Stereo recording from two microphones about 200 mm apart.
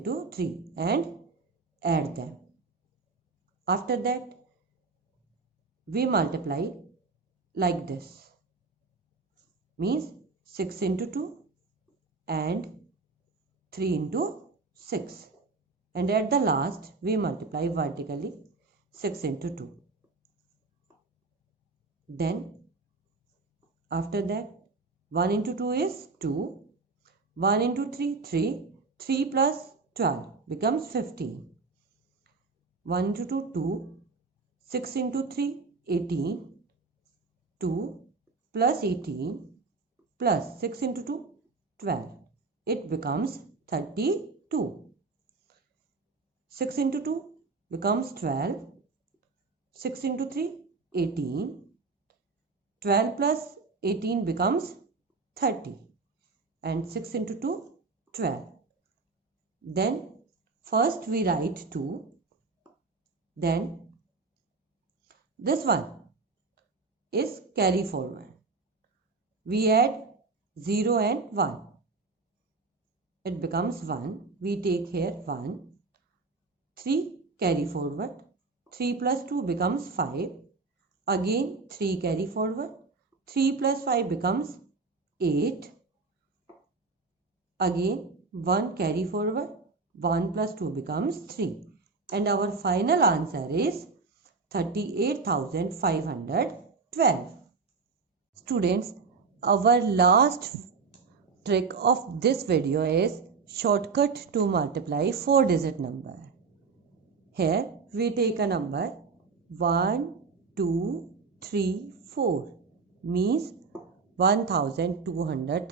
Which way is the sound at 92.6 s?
50° right (ahead or behind).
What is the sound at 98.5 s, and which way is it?
A woman's voice, 55° right (ahead or behind).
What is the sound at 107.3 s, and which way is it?
A woman's voice, 50° right (ahead or behind).